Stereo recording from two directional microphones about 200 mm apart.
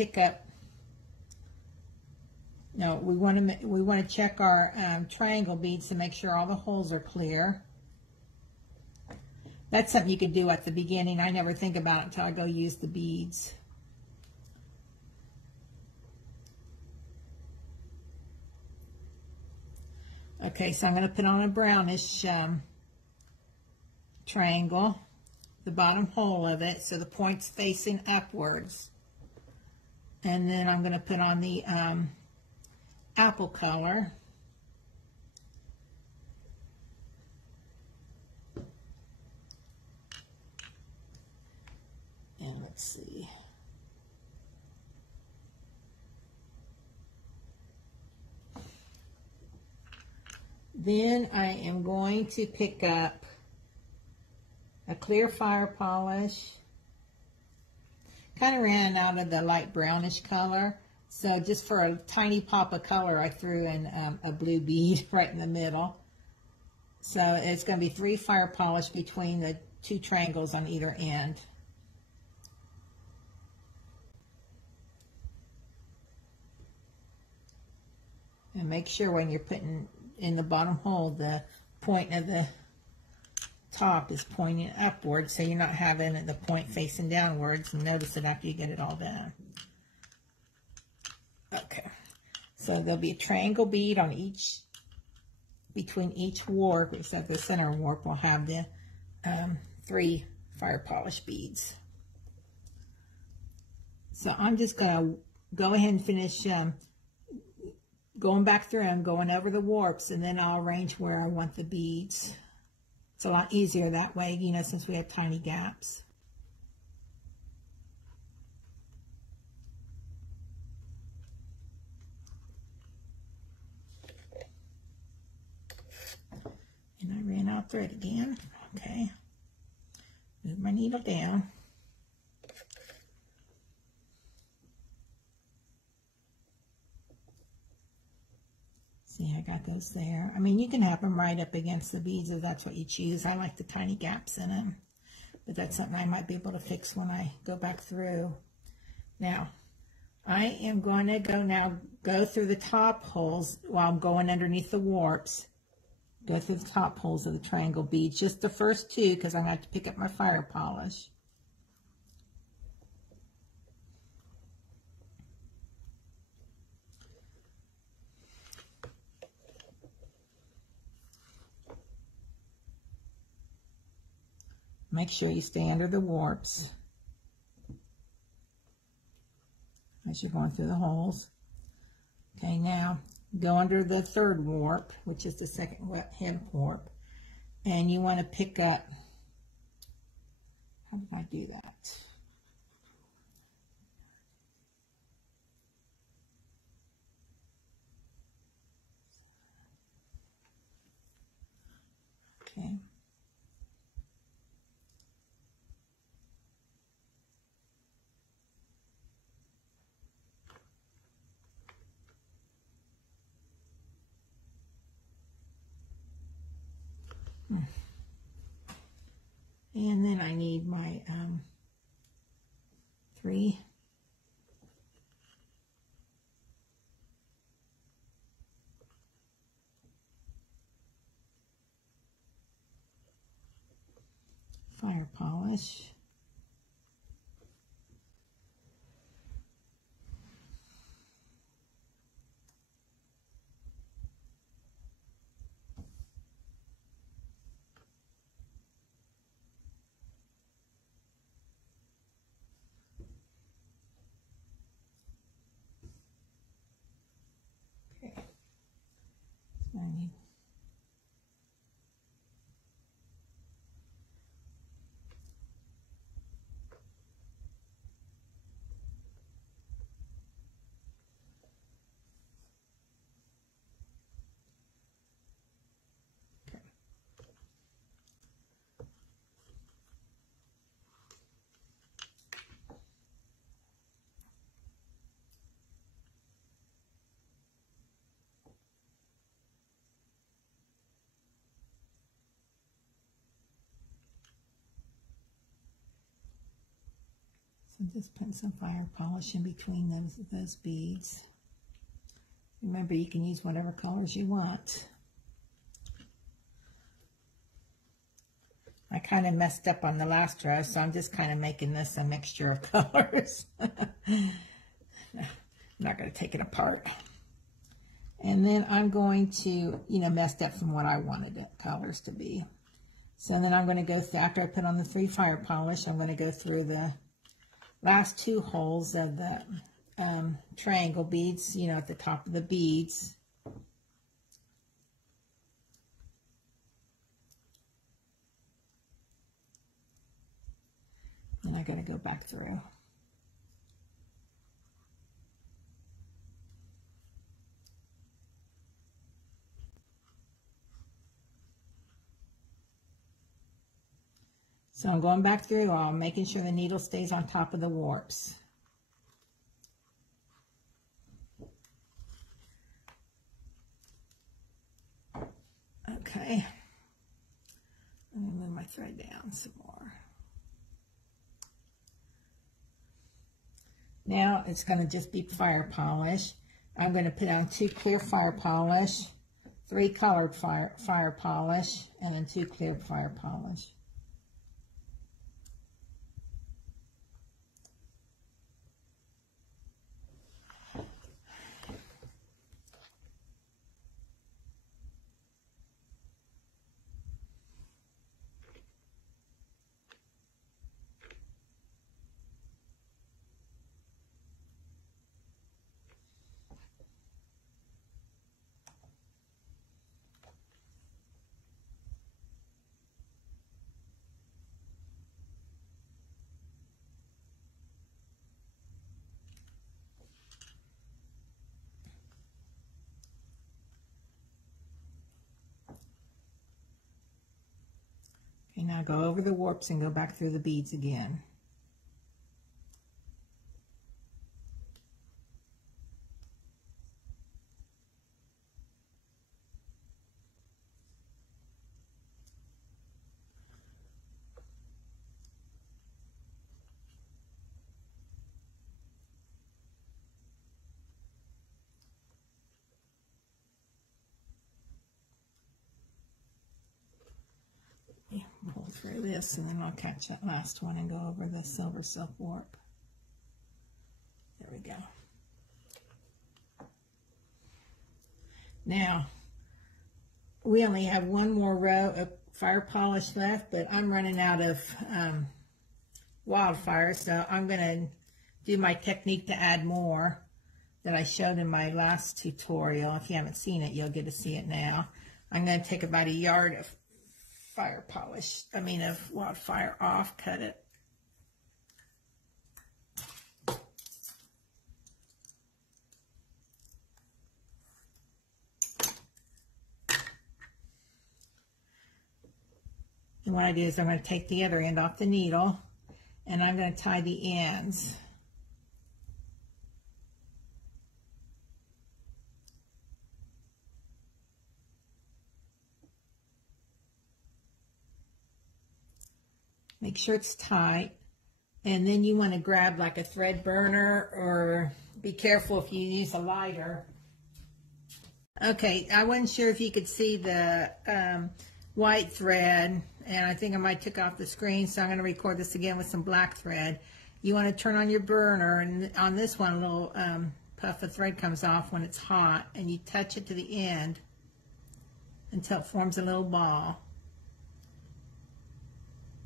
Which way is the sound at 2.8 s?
35° left (ahead or behind).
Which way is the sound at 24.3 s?
35° left (ahead or behind).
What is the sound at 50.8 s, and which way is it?
A woman's voice, 30° left (ahead or behind).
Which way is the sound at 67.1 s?
30° left (ahead or behind).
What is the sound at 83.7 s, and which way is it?
Speech, 35° left (ahead or behind).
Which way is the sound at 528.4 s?
45° left (ahead or behind).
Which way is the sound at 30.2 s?
35° left (ahead or behind).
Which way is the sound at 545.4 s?
45° left (ahead or behind).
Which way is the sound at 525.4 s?
35° left (ahead or behind).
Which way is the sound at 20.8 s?
35° left (ahead or behind).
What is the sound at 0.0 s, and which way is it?
Speech, 40° left (ahead or behind).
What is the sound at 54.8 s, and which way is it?
Speech, 25° left (ahead or behind).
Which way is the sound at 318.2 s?
30° left (ahead or behind).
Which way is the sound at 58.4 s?
30° left (ahead or behind).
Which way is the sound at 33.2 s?
35° left (ahead or behind).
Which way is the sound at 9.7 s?
35° left (ahead or behind).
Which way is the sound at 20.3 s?
35° left (ahead or behind).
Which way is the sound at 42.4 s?
30° left (ahead or behind).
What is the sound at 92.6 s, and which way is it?
Speech, 30° left (ahead or behind).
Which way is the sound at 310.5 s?
35° left (ahead or behind).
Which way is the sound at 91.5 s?
35° left (ahead or behind).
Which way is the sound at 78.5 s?
30° left (ahead or behind).